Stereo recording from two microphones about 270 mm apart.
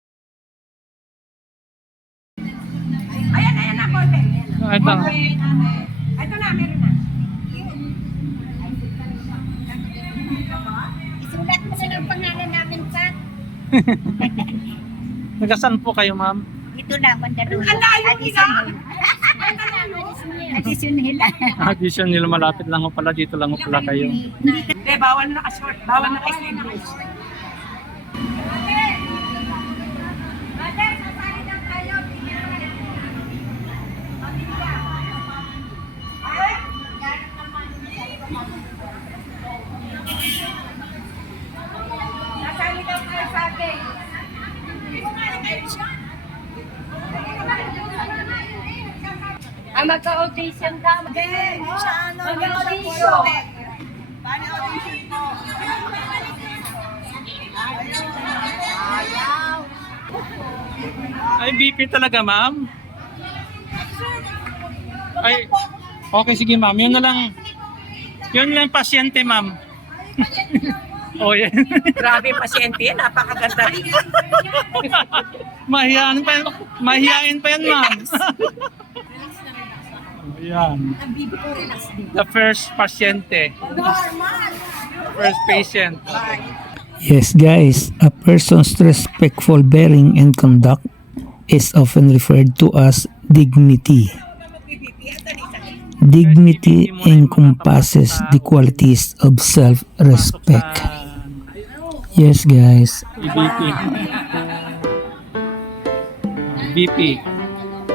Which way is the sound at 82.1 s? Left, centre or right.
Centre.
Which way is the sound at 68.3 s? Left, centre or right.
Centre.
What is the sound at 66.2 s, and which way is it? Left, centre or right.
Speech, left.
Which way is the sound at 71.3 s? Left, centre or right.
Centre.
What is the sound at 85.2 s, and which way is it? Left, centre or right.
Speech, centre.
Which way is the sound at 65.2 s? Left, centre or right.
Centre.